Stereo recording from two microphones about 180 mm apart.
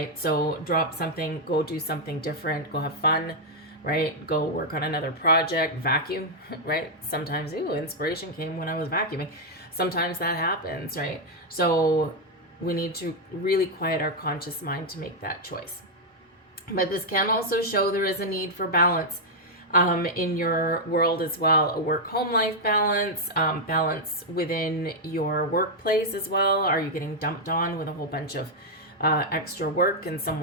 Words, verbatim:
right? So drop something, go do something different, go have fun, right? Go work on another project, vacuum, right? Sometimes, ooh, inspiration came when I was vacuuming. Sometimes that happens, right? So we need to really quiet our conscious mind to make that choice. But this can also show there is a need for balance um, in your world as well. A work-home life balance, um, balance within your workplace as well. Are you getting dumped on with a whole bunch of uh, extra work and someone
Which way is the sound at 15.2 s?
55° left (ahead or behind).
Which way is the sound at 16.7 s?
55° left (ahead or behind).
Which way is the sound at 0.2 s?
55° left (ahead or behind).